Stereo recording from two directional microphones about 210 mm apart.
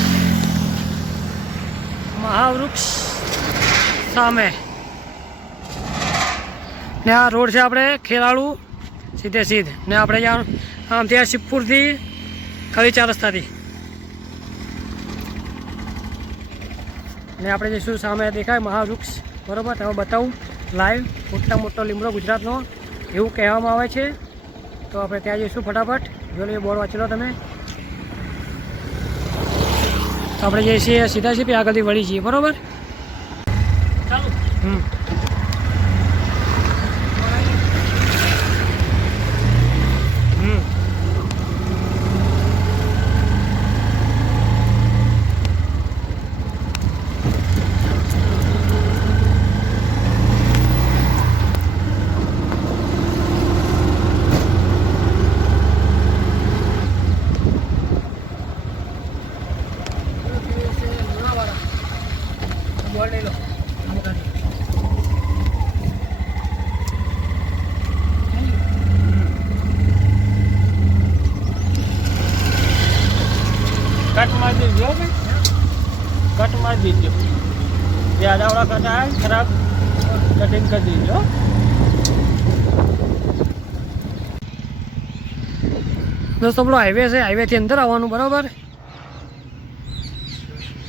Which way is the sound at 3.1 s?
20° right (ahead or behind).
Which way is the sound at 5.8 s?
Centre (ahead or behind).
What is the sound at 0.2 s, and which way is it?
Vehicle, 40° right (ahead or behind).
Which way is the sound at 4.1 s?
5° left (ahead or behind).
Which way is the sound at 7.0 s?
15° left (ahead or behind).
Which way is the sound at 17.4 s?
5° left (ahead or behind).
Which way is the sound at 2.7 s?
Centre (ahead or behind).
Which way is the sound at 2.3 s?
5° right (ahead or behind).